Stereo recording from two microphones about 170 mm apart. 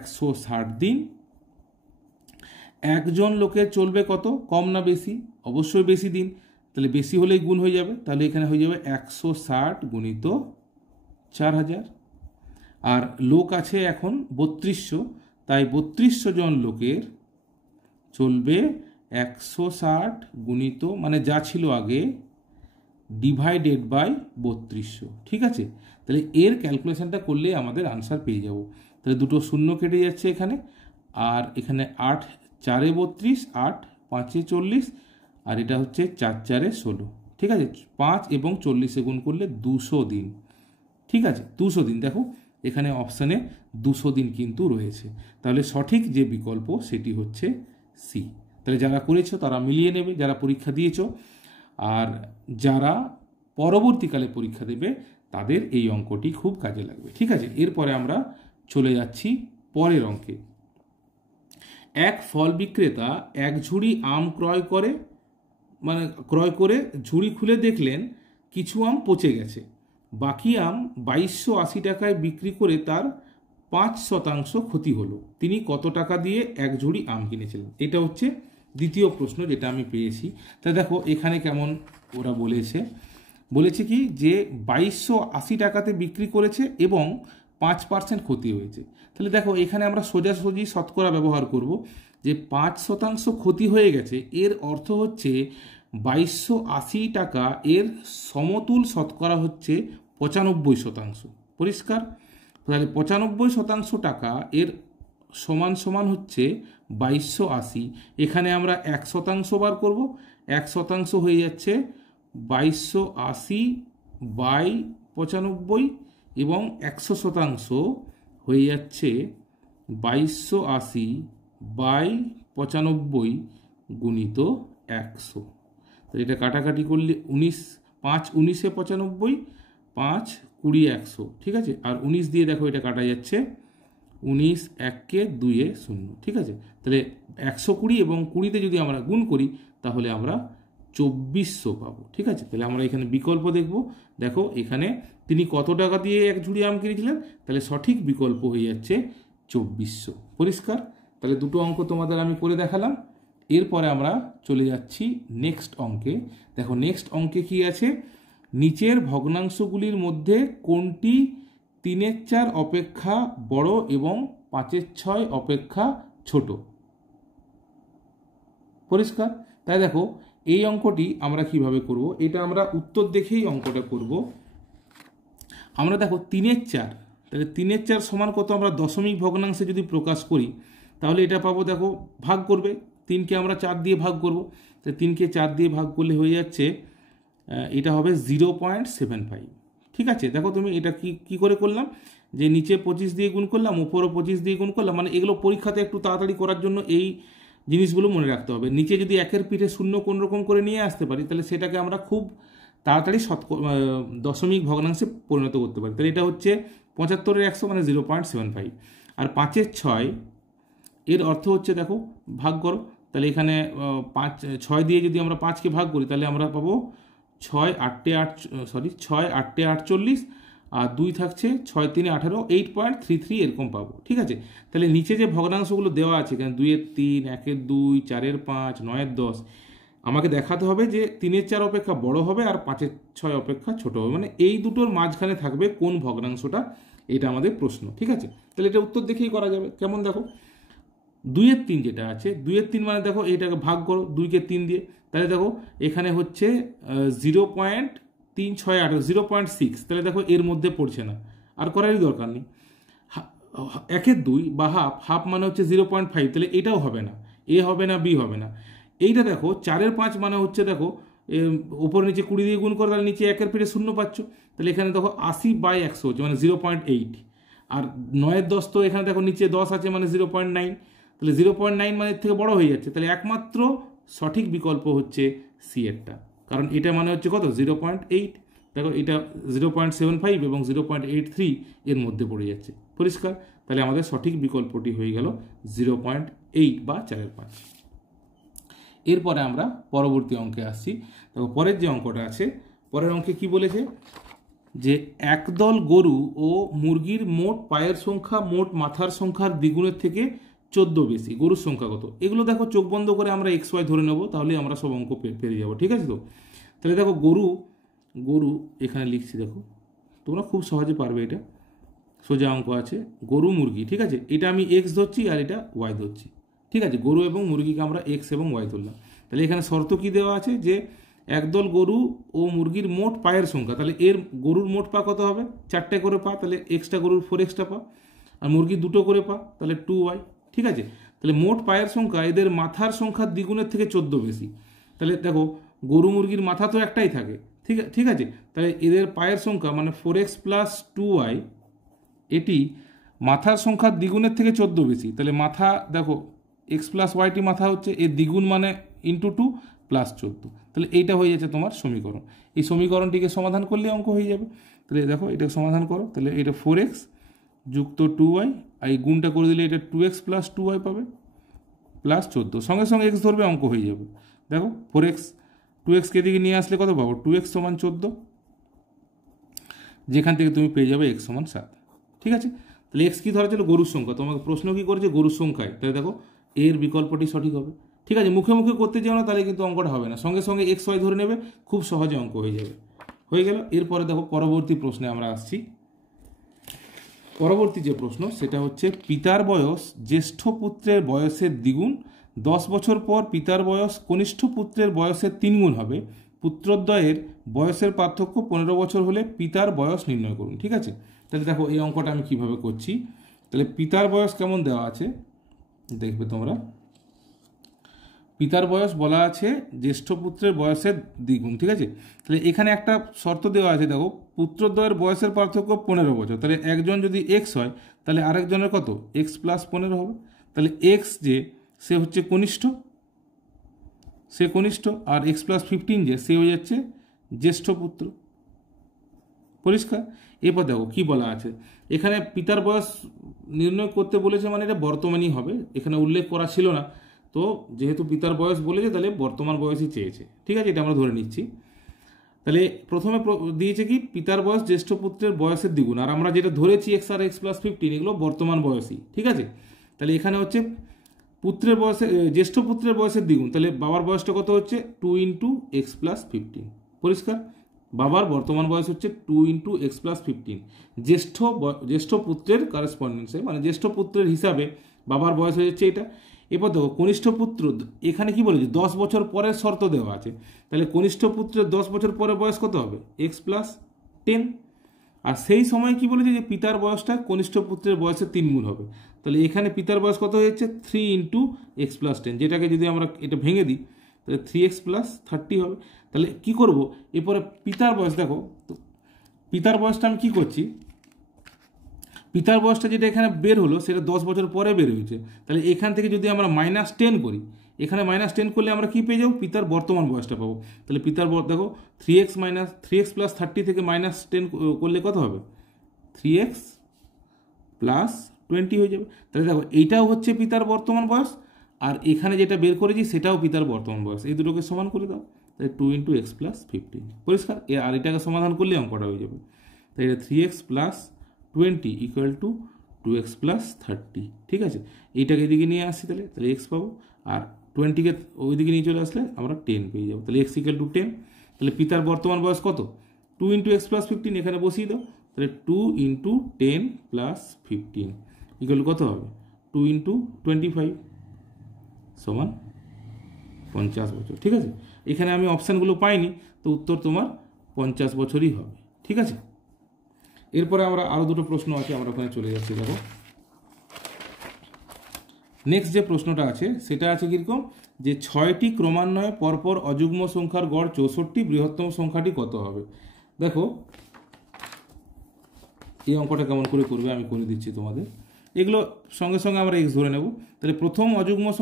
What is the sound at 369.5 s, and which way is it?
A man's voice, 40° right (ahead or behind).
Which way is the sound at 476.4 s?
45° right (ahead or behind).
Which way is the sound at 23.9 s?
40° right (ahead or behind).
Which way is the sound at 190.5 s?
40° right (ahead or behind).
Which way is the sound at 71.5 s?
45° right (ahead or behind).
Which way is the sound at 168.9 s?
25° right (ahead or behind).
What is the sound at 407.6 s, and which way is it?
Speech, 40° right (ahead or behind).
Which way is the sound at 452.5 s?
40° right (ahead or behind).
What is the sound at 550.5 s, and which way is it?
Speech, 35° right (ahead or behind).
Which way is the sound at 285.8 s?
40° right (ahead or behind).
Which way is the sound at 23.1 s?
40° right (ahead or behind).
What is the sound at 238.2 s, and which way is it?
Speech, 40° right (ahead or behind).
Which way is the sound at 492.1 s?
45° right (ahead or behind).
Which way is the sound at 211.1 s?
40° right (ahead or behind).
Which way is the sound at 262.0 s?
40° right (ahead or behind).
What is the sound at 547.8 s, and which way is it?
A woman's voice, 45° right (ahead or behind).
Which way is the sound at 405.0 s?
35° right (ahead or behind).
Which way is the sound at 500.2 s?
45° right (ahead or behind).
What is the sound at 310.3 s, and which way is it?
Speech, 50° right (ahead or behind).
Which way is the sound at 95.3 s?
40° right (ahead or behind).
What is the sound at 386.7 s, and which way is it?
Speech, 45° right (ahead or behind).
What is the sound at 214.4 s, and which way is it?
Speech, 40° right (ahead or behind).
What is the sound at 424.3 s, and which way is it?
Speech, 55° right (ahead or behind).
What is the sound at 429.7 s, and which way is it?
Speech, 50° right (ahead or behind).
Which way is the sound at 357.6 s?
50° right (ahead or behind).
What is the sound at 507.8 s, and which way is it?
Speech, 50° right (ahead or behind).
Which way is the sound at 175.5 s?
40° right (ahead or behind).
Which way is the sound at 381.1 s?
40° right (ahead or behind).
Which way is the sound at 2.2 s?
45° right (ahead or behind).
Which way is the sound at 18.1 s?
40° right (ahead or behind).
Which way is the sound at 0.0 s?
40° right (ahead or behind).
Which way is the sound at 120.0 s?
45° right (ahead or behind).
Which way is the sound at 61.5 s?
45° right (ahead or behind).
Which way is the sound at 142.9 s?
45° right (ahead or behind).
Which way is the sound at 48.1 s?
45° right (ahead or behind).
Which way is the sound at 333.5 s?
40° right (ahead or behind).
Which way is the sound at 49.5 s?
30° right (ahead or behind).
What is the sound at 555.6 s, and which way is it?
Speech, 40° right (ahead or behind).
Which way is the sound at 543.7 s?
45° right (ahead or behind).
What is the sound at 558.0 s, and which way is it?
Speech, 45° right (ahead or behind).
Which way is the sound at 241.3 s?
45° right (ahead or behind).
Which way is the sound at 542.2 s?
45° right (ahead or behind).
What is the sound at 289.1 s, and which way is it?
Speech, 35° right (ahead or behind).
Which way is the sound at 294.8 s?
45° right (ahead or behind).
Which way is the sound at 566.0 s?
30° right (ahead or behind).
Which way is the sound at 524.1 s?
50° right (ahead or behind).